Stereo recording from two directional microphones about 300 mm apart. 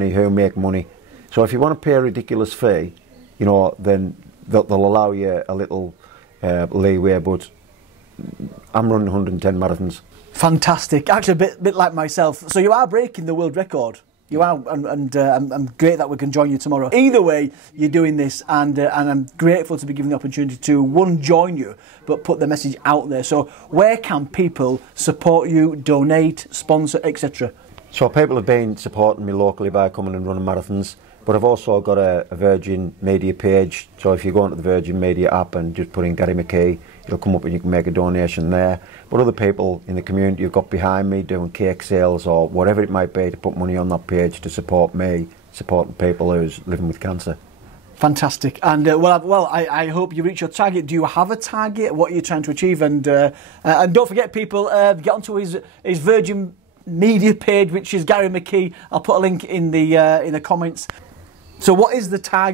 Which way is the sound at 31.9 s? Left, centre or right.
Centre.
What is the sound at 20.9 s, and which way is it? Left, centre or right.
Speech, centre.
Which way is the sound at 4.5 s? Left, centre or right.
Centre.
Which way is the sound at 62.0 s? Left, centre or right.
Centre.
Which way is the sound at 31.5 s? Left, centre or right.
Right.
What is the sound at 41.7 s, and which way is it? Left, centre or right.
Speech, centre.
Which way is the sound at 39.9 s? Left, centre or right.
Centre.